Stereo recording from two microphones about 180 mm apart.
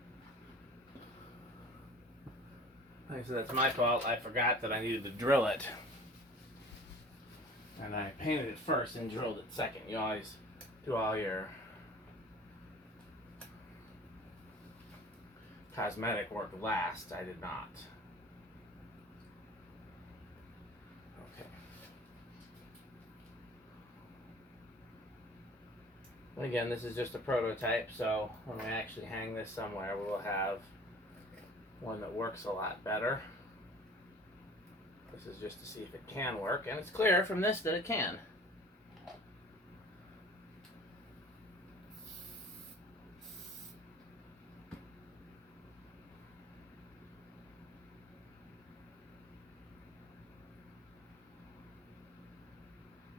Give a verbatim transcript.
Like I said, that's my fault. I forgot that I needed to drill it. And I painted it first and drilled it second. You always do all your cosmetic work last. I did not. Okay. And again, this is just a prototype, so when we actually hang this somewhere, we will have one that works a lot better. This is just to see if it can work, and it's clear from this that it can.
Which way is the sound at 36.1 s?
15° left (ahead or behind).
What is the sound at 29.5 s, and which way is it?
Speech, 10° left (ahead or behind).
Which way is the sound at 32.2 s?
15° left (ahead or behind).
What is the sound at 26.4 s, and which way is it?
Speech, 15° left (ahead or behind).